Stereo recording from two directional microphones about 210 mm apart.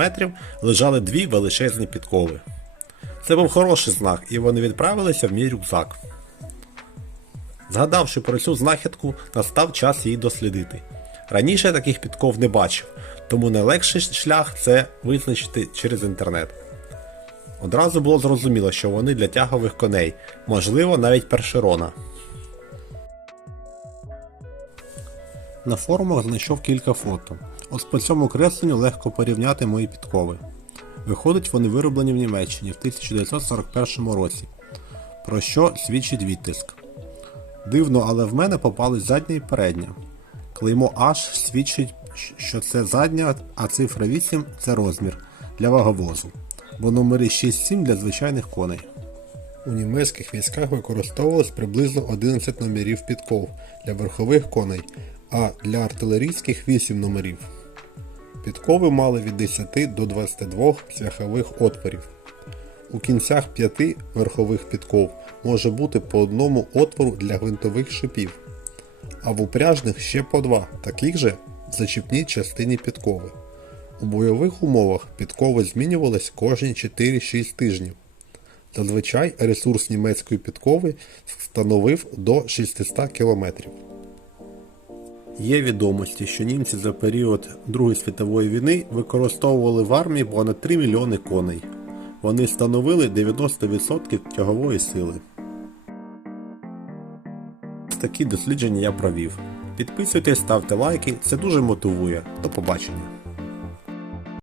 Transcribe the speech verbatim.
метрів лежали дві величезні підкови. Це був хороший знак, і вони відправилися в мій рюкзак. Згадавши про цю знахідку, настав час її дослідити. Раніше я таких підков не бачив, тому найлегший шлях – це визначити через інтернет. Одразу було зрозуміло, що вони для тягових коней, можливо навіть першерона. На форумах знайшов кілька фото. Ось по цьому кресленню легко порівняти мої підкови. Виходить, вони вироблені в Німеччині в тисяча дев'ятсот сорок першому році, про що свідчить відтиск. Дивно, але в мене попались задня і передня. Клеймо H свідчить, що це задня, а цифра вісім – це розмір для ваговозу, бо номери шість сім для звичайних коней. У німецьких військах використовувалось приблизно одинадцять номерів підков для верхових коней, а для артилерійських вісім номерів. Підкови мали від десяти до двадцяти двох цвяхових отворів. У кінцях п'яти верхових підков може бути по одному отвору для гвинтових шипів, а в упряжних ще по два, таких же в зачіпній частині підкови. У бойових умовах підкови змінювались кожні чотири-шість тижнів. Зазвичай ресурс німецької підкови становив до шістсот кілометрів. Є відомості, що німці за період Другої світової війни використовували в армії понад три мільйони коней. Вони становили дев'яносто відсотків тягової сили. Такі дослідження я провів. Підписуйтесь, ставте лайки, це дуже мотивує. До побачення.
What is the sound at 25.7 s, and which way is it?
A man's voice, 35° right (ahead or behind).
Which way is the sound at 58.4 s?
45° right (ahead or behind).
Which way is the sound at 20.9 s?
35° right (ahead or behind).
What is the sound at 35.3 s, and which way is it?
A man's voice, 45° right (ahead or behind).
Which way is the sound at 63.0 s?
45° right (ahead or behind).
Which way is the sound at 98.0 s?
20° right (ahead or behind).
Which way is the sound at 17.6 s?
35° right (ahead or behind).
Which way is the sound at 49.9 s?
45° right (ahead or behind).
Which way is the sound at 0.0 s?
35° right (ahead or behind).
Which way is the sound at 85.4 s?
15° right (ahead or behind).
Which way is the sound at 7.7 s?
35° right (ahead or behind).